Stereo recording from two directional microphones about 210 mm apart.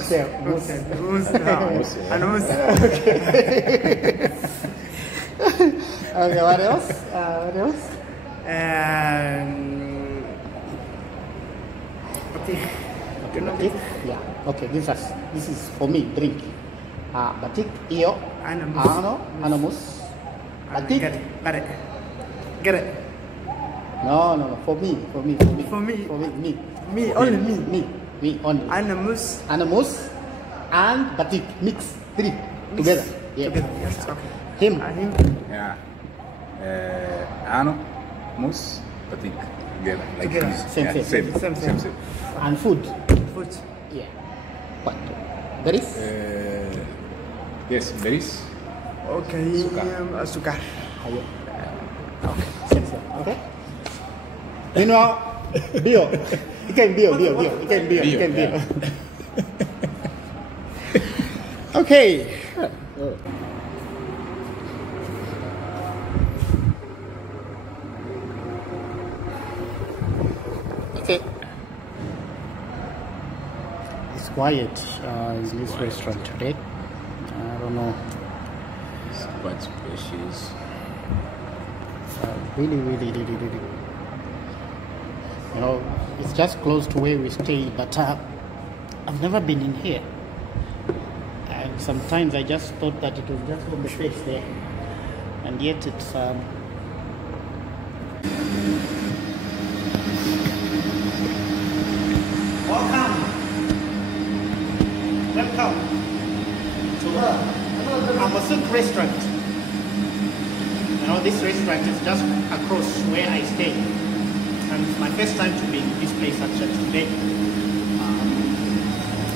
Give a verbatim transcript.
موسى Okay, what else? Uh, what else? Um, okay. Batik? Yeah. Okay, this is this is for me drink. Ah, batik, iyo, ano, anamus, batik. Got it. Get it. No, no, no. For me, for me, for me, for me, for me, me, me, only me, me, me, only. Anamus, anamus, and batik mix three together. Yeah. Together. Yes. Okay. Him. Uh, him. Yeah. Uh, ano, mus, batik together. Like together. Same, yeah, same, same, same, same, same. And food. Food. Yeah. What? Berries? Uh, yes, berries. Okay. Azúcar. Azúcar. Ayo. Okay. Same, same. Okay. Meanwhile, bio. Ikan bio, bio, bio. Ikan bio, ikan bio. Okay. Okay. It's quiet uh, in this quiet. restaurant today. I don't know. It's quite spacious. Uh, really, really, really, really. You know, it's just close to where we stay, but uh, I've never been in here. And sometimes I just thought that it was just on the face there, and yet it's. Um, Welcome, welcome to uh, Amasuk restaurant. You know, this restaurant is just across where I stay, and it's my first time to be in this place actually today.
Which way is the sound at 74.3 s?
10° left (ahead or behind).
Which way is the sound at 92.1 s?
35° right (ahead or behind).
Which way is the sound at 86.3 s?
20° right (ahead or behind).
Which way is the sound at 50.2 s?
Centre (ahead or behind).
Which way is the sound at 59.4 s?
45° left (ahead or behind).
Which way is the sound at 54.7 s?
25° right (ahead or behind).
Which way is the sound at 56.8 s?
15° right (ahead or behind).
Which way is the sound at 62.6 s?
15° left (ahead or behind).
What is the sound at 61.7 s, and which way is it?
A man's voice, centre (ahead or behind).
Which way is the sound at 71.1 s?
5° right (ahead or behind).